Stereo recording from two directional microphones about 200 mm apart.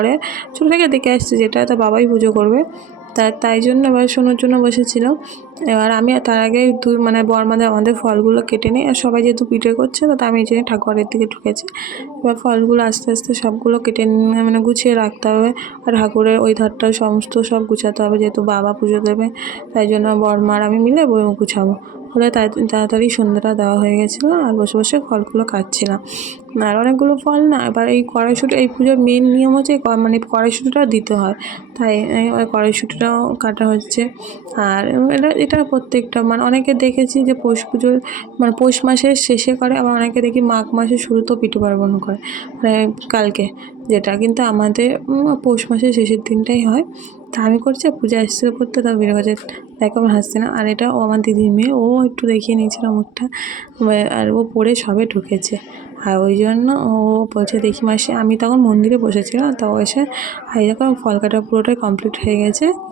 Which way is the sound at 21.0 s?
40° right (ahead or behind).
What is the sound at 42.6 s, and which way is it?
Speech, 40° right (ahead or behind).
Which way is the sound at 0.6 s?
45° right (ahead or behind).